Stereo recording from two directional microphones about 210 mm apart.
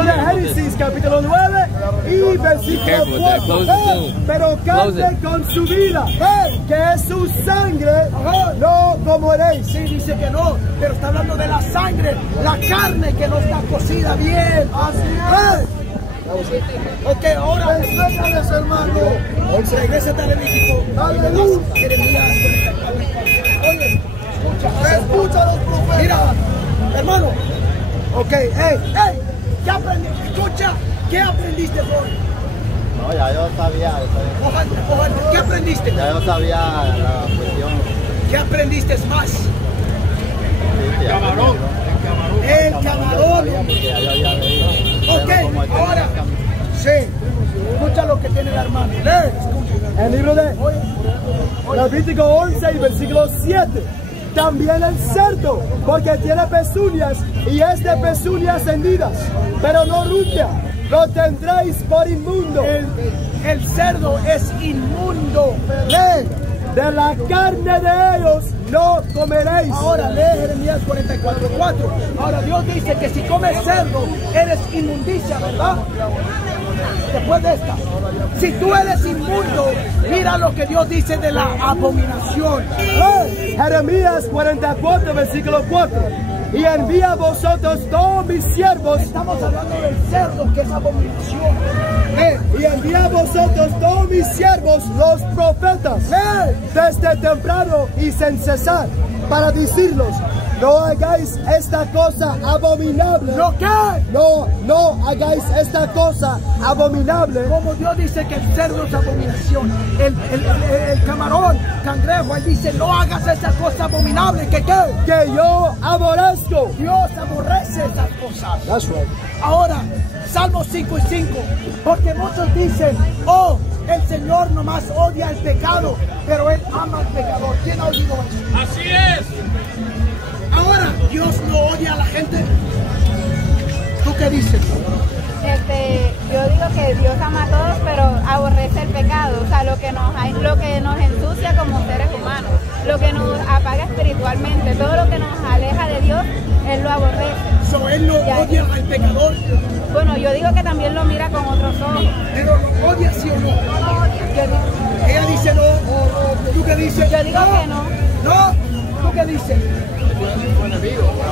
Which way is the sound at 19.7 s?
35° right (ahead or behind).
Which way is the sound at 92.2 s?
45° right (ahead or behind).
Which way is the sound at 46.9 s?
50° right (ahead or behind).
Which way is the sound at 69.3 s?
15° right (ahead or behind).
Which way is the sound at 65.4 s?
10° right (ahead or behind).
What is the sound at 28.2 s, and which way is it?
Speech, 15° right (ahead or behind).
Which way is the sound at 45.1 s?
45° right (ahead or behind).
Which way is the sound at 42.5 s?
45° right (ahead or behind).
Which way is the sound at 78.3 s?
5° right (ahead or behind).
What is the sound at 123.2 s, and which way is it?
Speech, centre (ahead or behind).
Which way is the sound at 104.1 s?
25° right (ahead or behind).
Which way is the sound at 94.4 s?
50° right (ahead or behind).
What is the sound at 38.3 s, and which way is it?
Speech, 50° right (ahead or behind).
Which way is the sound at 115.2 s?
10° right (ahead or behind).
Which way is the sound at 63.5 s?
5° left (ahead or behind).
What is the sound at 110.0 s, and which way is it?
Speech, 10° left (ahead or behind).